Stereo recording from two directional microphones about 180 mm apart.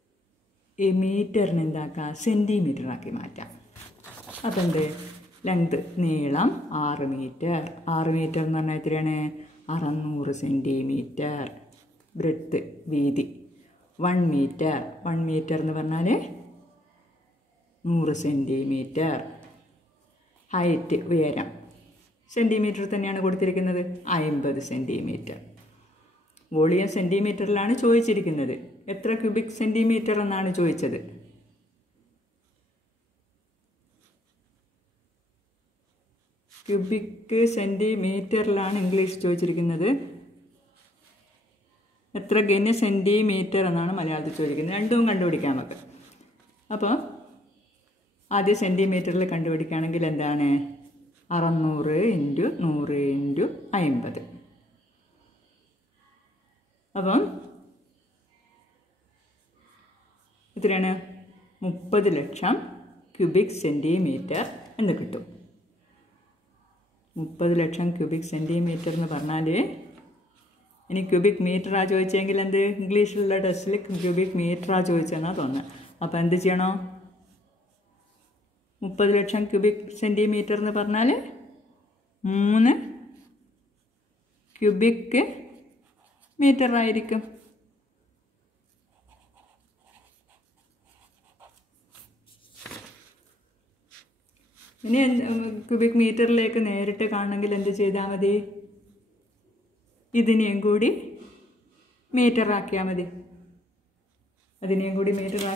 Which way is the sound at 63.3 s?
35° left (ahead or behind).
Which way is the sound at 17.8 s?
40° left (ahead or behind).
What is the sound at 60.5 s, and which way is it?
Speech, 35° left (ahead or behind).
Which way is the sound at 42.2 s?
35° left (ahead or behind).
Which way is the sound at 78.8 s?
35° left (ahead or behind).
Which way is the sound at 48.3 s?
40° left (ahead or behind).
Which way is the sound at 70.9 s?
40° left (ahead or behind).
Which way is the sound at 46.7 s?
40° left (ahead or behind).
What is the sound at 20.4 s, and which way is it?
Speech, 45° left (ahead or behind).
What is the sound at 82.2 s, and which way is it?
Speech, 40° left (ahead or behind).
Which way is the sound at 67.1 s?
35° left (ahead or behind).